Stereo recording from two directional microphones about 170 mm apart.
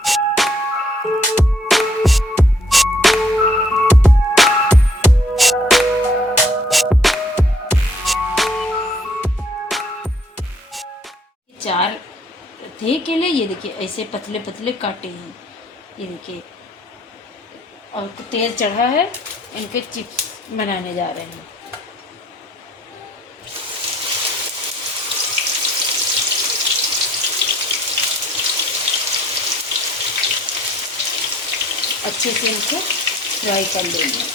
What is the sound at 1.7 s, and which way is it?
Music, centre (ahead or behind).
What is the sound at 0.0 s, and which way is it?
Music, centre (ahead or behind).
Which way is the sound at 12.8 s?
35° left (ahead or behind).